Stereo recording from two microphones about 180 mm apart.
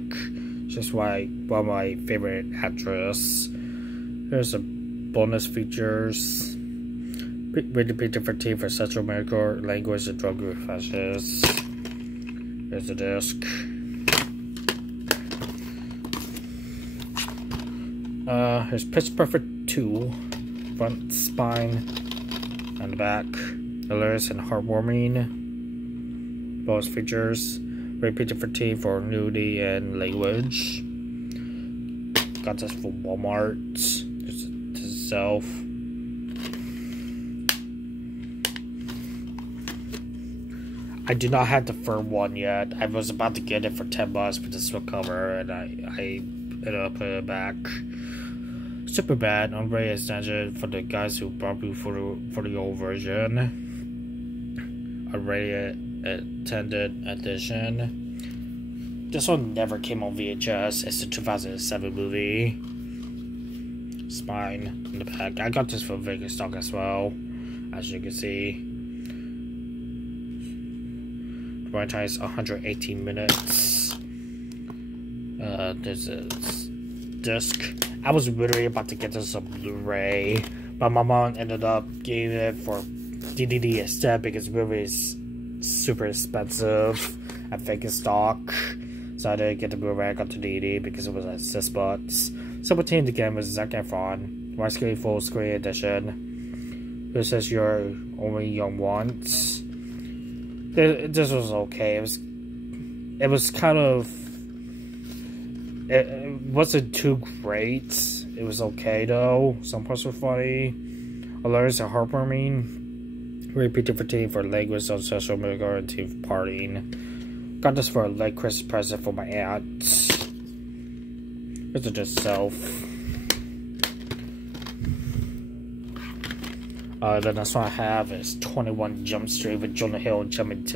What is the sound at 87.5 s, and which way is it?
Speech, 15° right (ahead or behind).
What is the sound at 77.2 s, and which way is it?
Speech, 5° right (ahead or behind).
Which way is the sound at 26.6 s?
15° right (ahead or behind).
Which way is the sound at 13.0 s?
5° right (ahead or behind).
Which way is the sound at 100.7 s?
10° right (ahead or behind).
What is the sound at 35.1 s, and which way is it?
Speech, 5° right (ahead or behind).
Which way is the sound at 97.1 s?
10° right (ahead or behind).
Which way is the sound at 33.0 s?
5° right (ahead or behind).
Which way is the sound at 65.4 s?
5° right (ahead or behind).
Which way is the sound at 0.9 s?
10° right (ahead or behind).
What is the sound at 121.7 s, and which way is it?
Speech, 10° right (ahead or behind).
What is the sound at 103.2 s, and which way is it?
Speech, 15° right (ahead or behind).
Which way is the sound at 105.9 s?
10° right (ahead or behind).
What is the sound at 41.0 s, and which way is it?
Speech, 5° right (ahead or behind).